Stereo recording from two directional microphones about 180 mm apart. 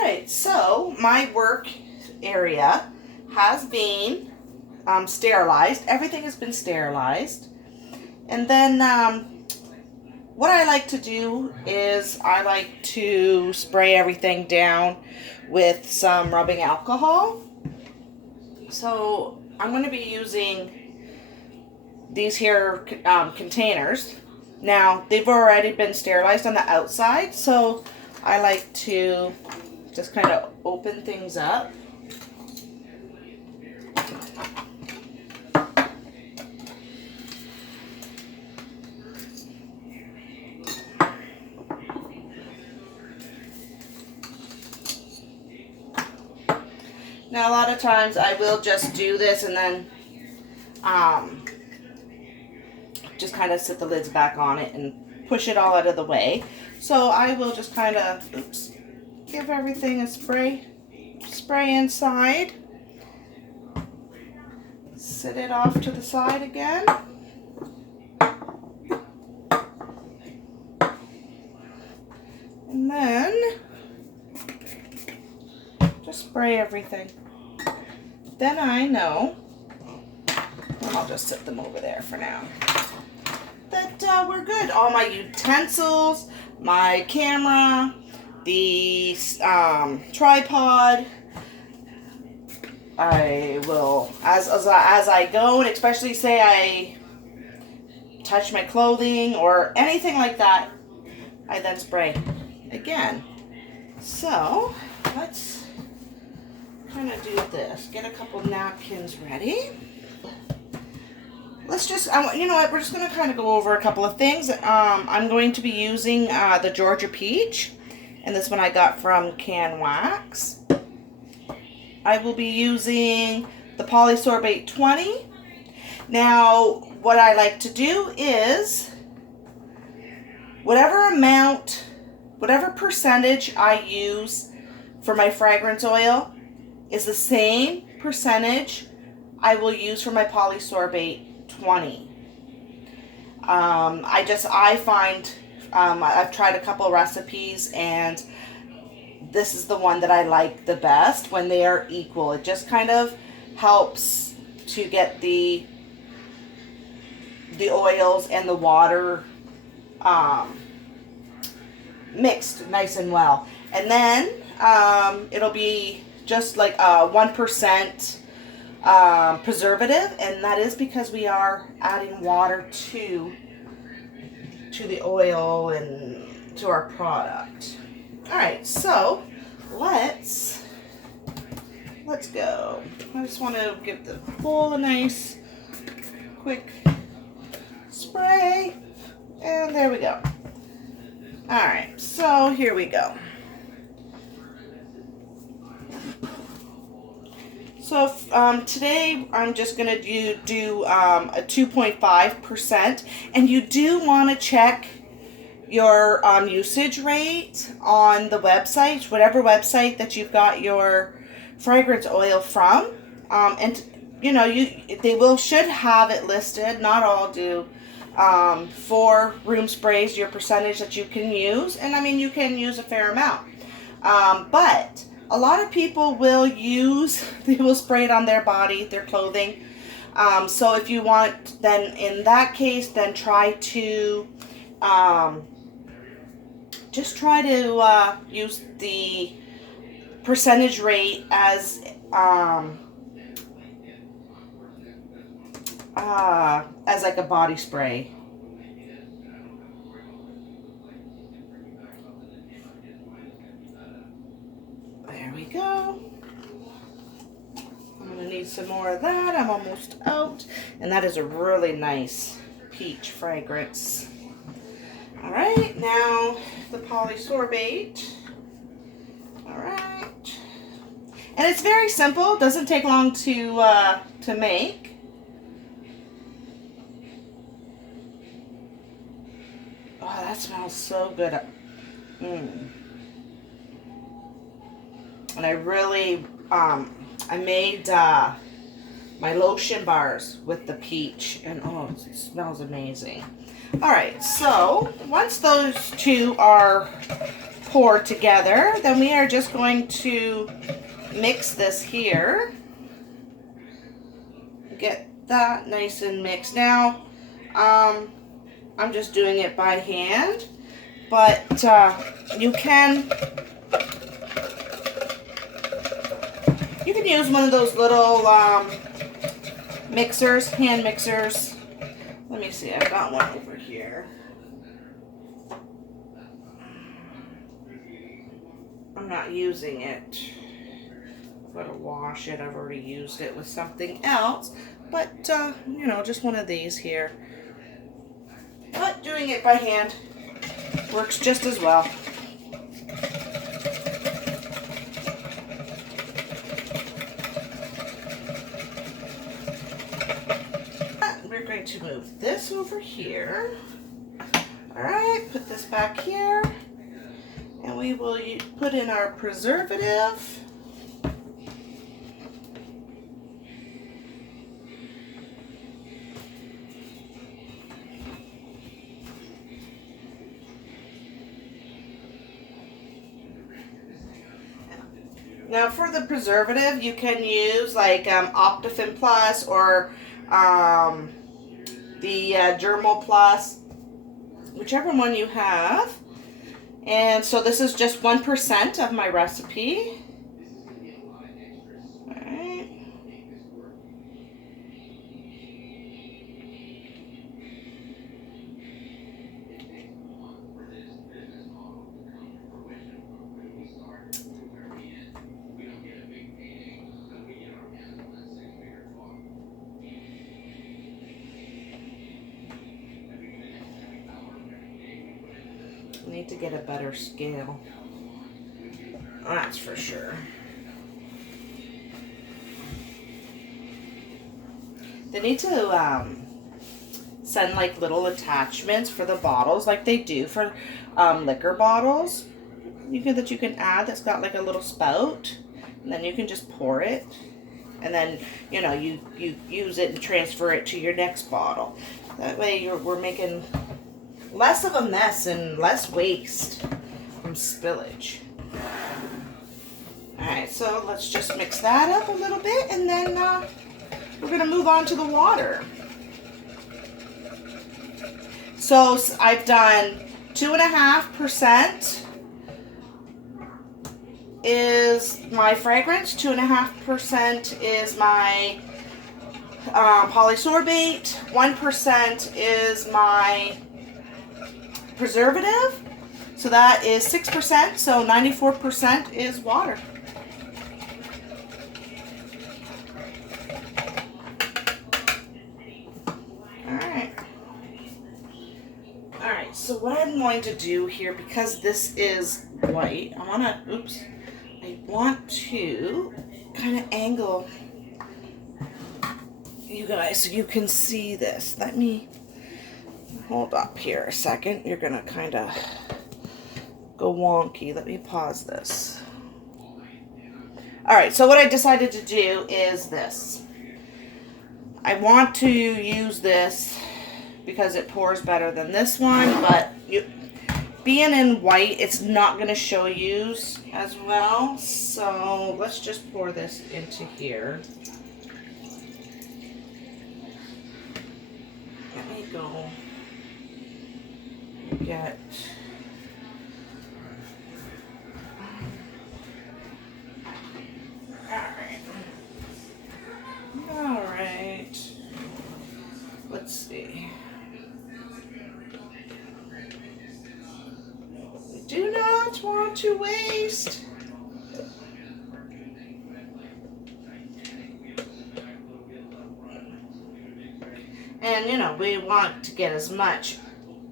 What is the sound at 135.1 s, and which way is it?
A woman's voice, 30° left (ahead or behind).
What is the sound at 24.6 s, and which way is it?
Speech, 35° left (ahead or behind).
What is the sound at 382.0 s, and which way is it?
A woman's voice, 35° left (ahead or behind).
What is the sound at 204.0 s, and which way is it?
Speech, 45° left (ahead or behind).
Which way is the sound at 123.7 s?
35° left (ahead or behind).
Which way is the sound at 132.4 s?
35° left (ahead or behind).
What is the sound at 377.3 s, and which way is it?
A woman's voice, 35° left (ahead or behind).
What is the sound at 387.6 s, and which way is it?
A woman's voice, 35° left (ahead or behind).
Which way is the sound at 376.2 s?
50° left (ahead or behind).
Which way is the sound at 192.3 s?
55° left (ahead or behind).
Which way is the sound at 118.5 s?
40° left (ahead or behind).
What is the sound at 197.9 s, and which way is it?
Speech, 45° left (ahead or behind).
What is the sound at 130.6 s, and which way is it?
A woman's voice, 30° left (ahead or behind).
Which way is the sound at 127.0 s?
35° left (ahead or behind).